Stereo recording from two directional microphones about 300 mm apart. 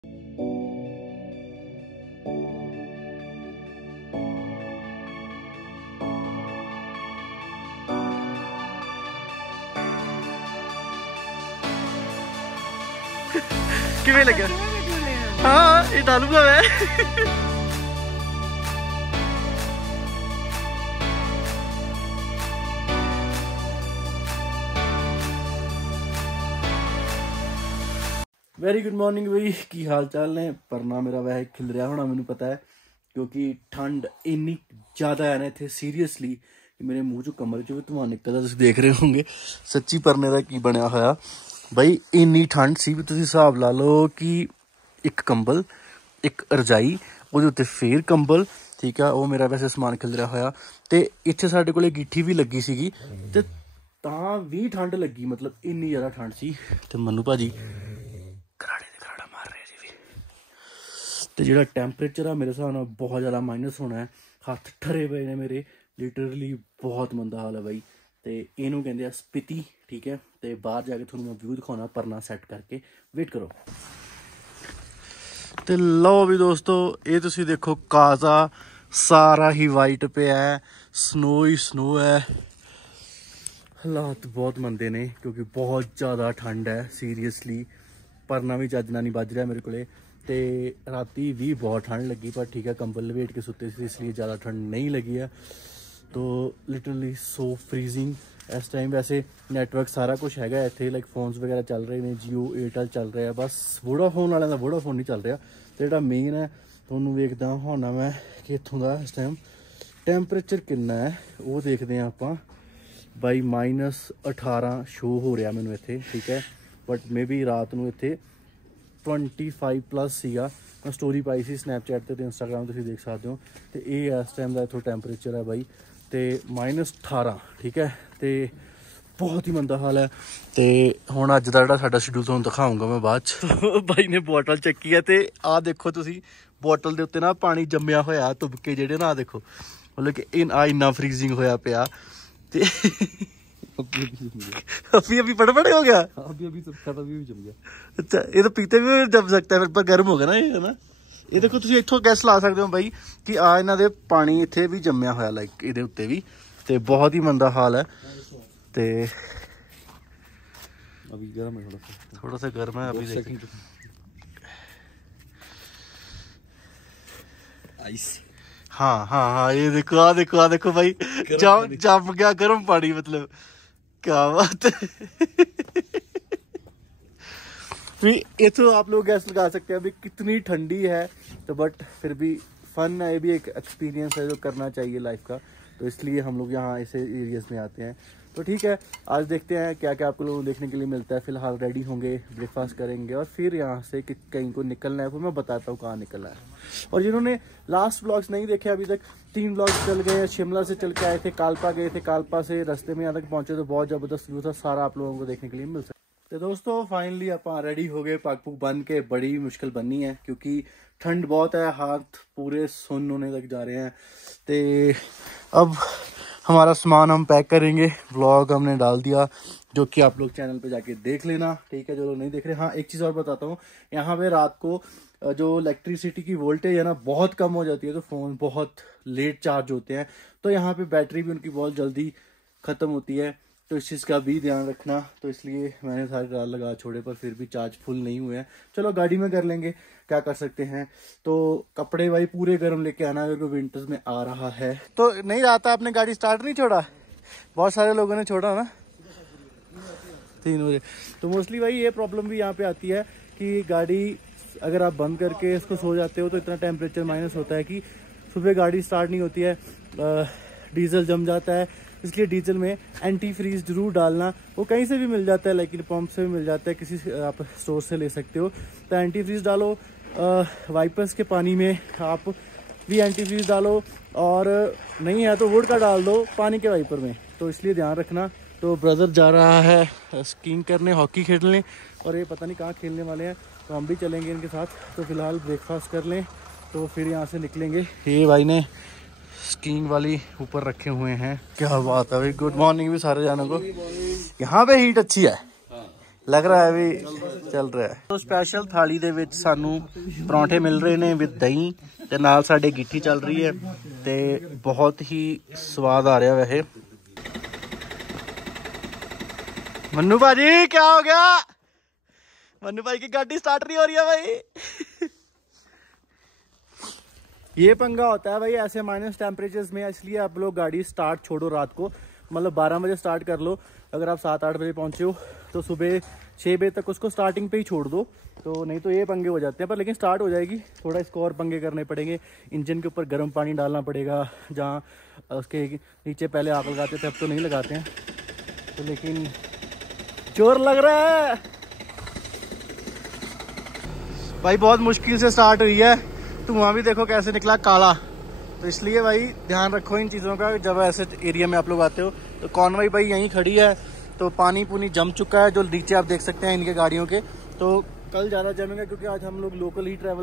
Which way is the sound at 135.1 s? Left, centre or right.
Centre.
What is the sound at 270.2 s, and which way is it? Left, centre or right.
Speech, centre.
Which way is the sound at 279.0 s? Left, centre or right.
Right.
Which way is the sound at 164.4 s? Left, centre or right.
Centre.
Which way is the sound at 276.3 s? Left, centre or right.
Centre.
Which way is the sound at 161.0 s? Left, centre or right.
Left.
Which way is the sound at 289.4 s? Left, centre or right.
Centre.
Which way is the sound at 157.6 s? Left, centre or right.
Centre.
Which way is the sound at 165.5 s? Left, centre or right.
Centre.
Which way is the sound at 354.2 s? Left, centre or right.
Centre.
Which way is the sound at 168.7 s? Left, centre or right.
Centre.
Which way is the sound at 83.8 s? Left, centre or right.
Centre.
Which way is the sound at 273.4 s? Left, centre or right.
Centre.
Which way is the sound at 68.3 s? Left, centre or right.
Centre.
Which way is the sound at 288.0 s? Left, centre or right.
Right.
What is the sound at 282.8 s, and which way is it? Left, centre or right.
Speech, centre.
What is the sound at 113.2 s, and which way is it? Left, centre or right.
Speech, centre.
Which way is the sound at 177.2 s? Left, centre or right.
Centre.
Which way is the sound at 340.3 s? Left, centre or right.
Centre.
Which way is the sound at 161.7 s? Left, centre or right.
Centre.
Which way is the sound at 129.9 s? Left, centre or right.
Right.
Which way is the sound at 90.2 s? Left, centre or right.
Centre.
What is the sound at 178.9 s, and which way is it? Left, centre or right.
Speech, centre.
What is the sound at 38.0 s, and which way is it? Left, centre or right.
Speech, centre.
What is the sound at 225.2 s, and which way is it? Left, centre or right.
Speech, centre.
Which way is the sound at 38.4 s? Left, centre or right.
Right.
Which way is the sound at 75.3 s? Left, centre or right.
Centre.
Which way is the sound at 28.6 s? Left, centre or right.
Centre.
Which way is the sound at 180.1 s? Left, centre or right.
Centre.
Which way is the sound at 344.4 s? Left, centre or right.
Centre.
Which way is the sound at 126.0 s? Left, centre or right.
Centre.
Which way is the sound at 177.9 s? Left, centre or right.
Right.